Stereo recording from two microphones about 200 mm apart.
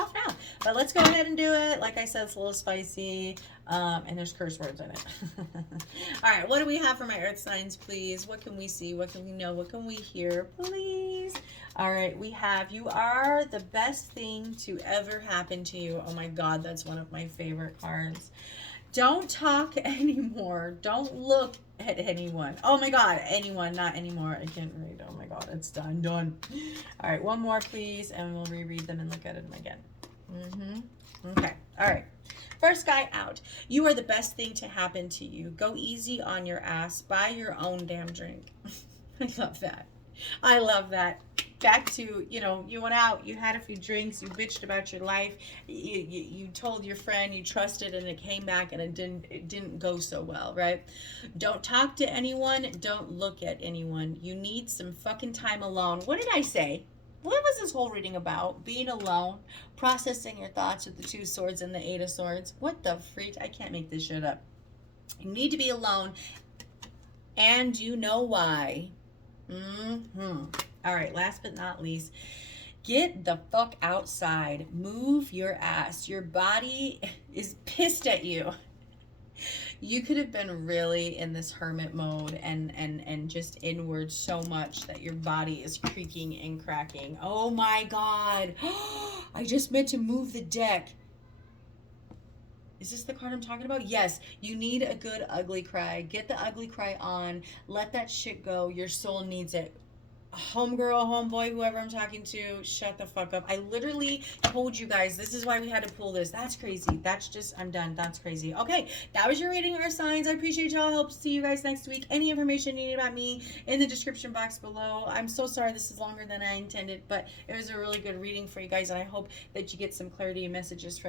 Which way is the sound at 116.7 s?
60° right (ahead or behind).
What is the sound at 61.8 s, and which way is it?
Speech, 25° right (ahead or behind).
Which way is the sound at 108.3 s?
20° right (ahead or behind).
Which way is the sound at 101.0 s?
25° right (ahead or behind).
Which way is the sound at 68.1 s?
20° right (ahead or behind).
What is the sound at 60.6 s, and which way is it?
Speech, 60° right (ahead or behind).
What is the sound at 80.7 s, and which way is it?
Speech, 20° right (ahead or behind).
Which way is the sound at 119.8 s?
20° right (ahead or behind).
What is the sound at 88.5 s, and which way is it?
Speech, 20° right (ahead or behind).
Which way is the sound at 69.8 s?
20° right (ahead or behind).